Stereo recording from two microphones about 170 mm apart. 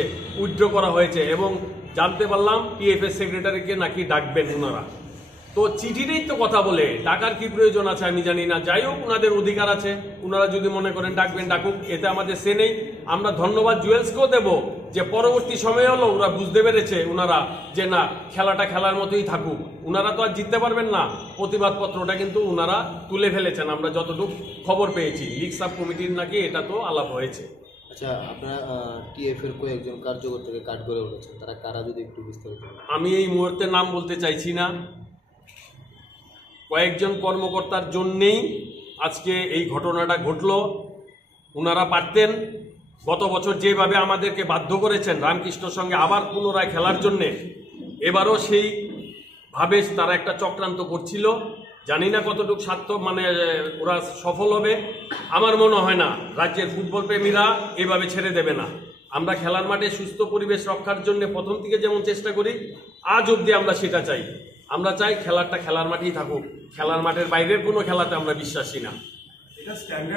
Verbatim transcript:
Withdraw করা হয়েছে এবং জানতে পারলাম পিএফএস সেক্রেটারিকে নাকি ডাকবেন ওনারা। তো চিঠিতেই তো কথা বলে ডাকার কি প্রয়োজন আছে আমি জানি না। যাই হোক, ওনাদের অধিকার আছে, ওনারা যদি মনে করেন ডাকবেন ডাকুক, এতে আমাদের সে নেই। আমরা ধন্যবাদ জুয়েলসকেও দেব যে পরবর্তী সময়ে হলো ওরা বুঝতে পেরেছে ওনারা যে না, খেলাটা খেলার মতোই থাকুক, ওনারা তো আর জিততে পারবেন না। প্রতিবাদপত্রটা কিন্তু ওনারা তুলে ফেলেছেন, আমরা যতটুকু খবর পেয়েছি। লিগ সাব কমিটির নাকি এটা তো আলাপ হয়েছে। আচ্ছা, আপনারা টিএফ এর কয়েকজন কার্যকর থেকে কাট করে উঠেছেন, তারা কারা যদি একটু বিস্তারিত? আমি এই মুহূর্তে নাম বলতে চাইছি না। কয়েকজন কর্মকর্তার জন্যেই আজকে এই ঘটনাটা ঘটল। ওনারা পারতেন গত বছর যেভাবে আমাদেরকে বাধ্য করেছেন রামকৃষ্ণর সঙ্গে আবার পুনরায় খেলার জন্যে, এবারও সেই ভাবে তারা একটা চক্রান্ত করছিল। জানি না কতটুকু স্বার্থ মানে ওরা সফল হবে। আমার মনে হয় না রাজ্যের ফুটবল প্রেমীরা এভাবে ছেড়ে দেবে না। আমরা খেলার মাঠে সুস্থ পরিবেশ রক্ষার জন্য প্রথম থেকে যেমন চেষ্টা করি, আজ অবধি আমরা সেটা চাই। আমরা চাই খেলাটা খেলার মাঠেই থাকুক, খেলার মাঠের বাইরের কোনো খেলাতে আমরা বিশ্বাসী না।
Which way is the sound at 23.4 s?
Centre (ahead or behind).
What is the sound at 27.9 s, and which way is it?
Speech, 35° left (ahead or behind).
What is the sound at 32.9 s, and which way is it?
A man's voice, centre (ahead or behind).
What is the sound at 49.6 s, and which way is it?
A man's voice, 5° right (ahead or behind).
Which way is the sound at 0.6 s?
Centre (ahead or behind).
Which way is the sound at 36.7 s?
Centre (ahead or behind).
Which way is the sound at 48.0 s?
5° right (ahead or behind).